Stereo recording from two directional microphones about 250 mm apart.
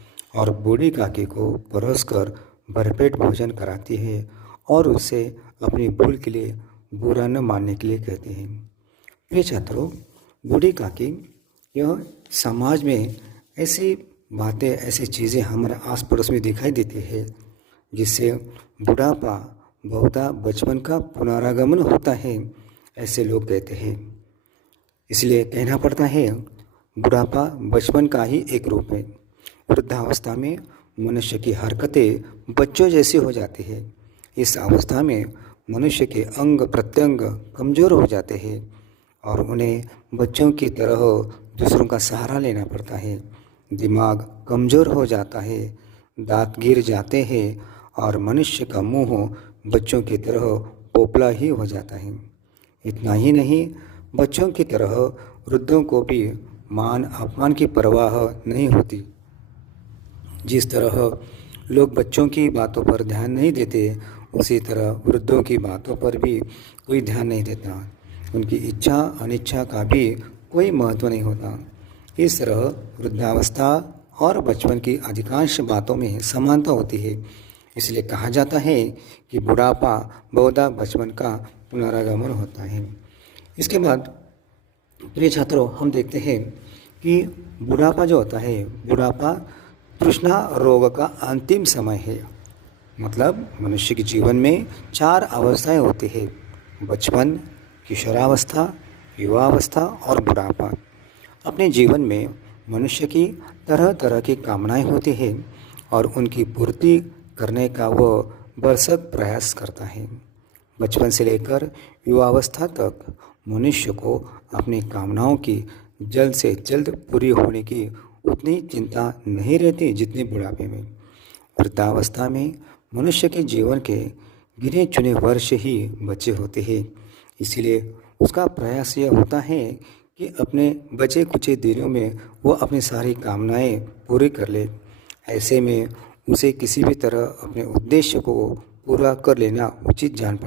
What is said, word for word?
और बूढ़ी काकी को परोसकर भरपेट भोजन कराती है और उससे अपनी भूल के लिए बुरा न मानने के लिए कहती है। प्रिय छात्रों, बूढ़ी काकी यह समाज में ऐसी बातें, ऐसी चीज़ें हमारे आस पड़ोस में दिखाई देती है जिससे बुढ़ापा बहुधा बचपन का पुनरागमन होता है, ऐसे लोग कहते हैं। इसलिए कहना पड़ता है बुढ़ापा बचपन का ही एक रूप है। वृद्धावस्था में मनुष्य की हरकतें बच्चों जैसी हो जाती है। इस अवस्था में मनुष्य के अंग प्रत्यंग कमज़ोर हो जाते हैं और उन्हें बच्चों की तरह दूसरों का सहारा लेना पड़ता है। दिमाग कमज़ोर हो जाता है, दांत गिर जाते हैं और मनुष्य का मुंह बच्चों की तरह पोपला ही हो जाता है। इतना ही नहीं, बच्चों की तरह वृद्धों को भी मान अपमान की परवाह नहीं होती। जिस तरह लोग बच्चों की बातों पर ध्यान नहीं देते, उसी तरह वृद्धों की बातों पर भी कोई ध्यान नहीं देता। उनकी इच्छा अनिच्छा का भी कोई महत्व नहीं होता। इस तरह वृद्धावस्था और बचपन की अधिकांश बातों में समानता होती है। इसलिए कहा जाता है कि बुढ़ापा बहुधा बचपन का पुनरागमन होता है। इसके बाद प्रिय छात्रों, हम देखते हैं कि बुढ़ापा जो होता है, बुढ़ापा तृष्णा रोग का अंतिम समय है। मतलब मनुष्य के जीवन में चार अवस्थाएं होती है: बचपन, किशोरावस्था, युवावस्था और बुढ़ापा। अपने जीवन में मनुष्य की तरह तरह की कामनाएं होती हैं और उनकी पूर्ति करने का वो भरसक प्रयास करता है। बचपन से लेकर युवावस्था तक मनुष्य को अपनी कामनाओं की जल्द से जल्द पूरी होने की उतनी चिंता नहीं रहती जितनी बुढ़ापे में। वृद्धावस्था में मनुष्य के जीवन के गिने चुने वर्ष ही बचे होते हैं। इसीलिए उसका प्रयास यह होता है कि अपने बचे कुचे दिनों में वो अपनी सारी कामनाएं पूरी कर ले। ऐसे में उसे किसी भी तरह अपने उद्देश्य को पूरा कर लेना उचित जान पड़ता है।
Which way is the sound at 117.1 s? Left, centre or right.
Right.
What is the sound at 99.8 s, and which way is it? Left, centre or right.
Speech, right.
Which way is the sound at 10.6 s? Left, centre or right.
Right.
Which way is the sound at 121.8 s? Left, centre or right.
Right.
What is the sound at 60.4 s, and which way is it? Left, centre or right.
A man's voice, right.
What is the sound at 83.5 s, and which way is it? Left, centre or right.
Speech, right.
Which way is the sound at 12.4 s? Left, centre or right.
Right.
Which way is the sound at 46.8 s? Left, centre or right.
Right.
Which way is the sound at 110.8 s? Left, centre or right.
Right.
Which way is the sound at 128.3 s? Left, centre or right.
Right.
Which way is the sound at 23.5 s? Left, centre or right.
Right.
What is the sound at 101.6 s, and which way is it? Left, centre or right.
Speech, right.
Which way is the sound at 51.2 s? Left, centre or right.
Right.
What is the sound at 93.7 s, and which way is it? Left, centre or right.
Speech, right.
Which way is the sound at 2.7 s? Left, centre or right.
Right.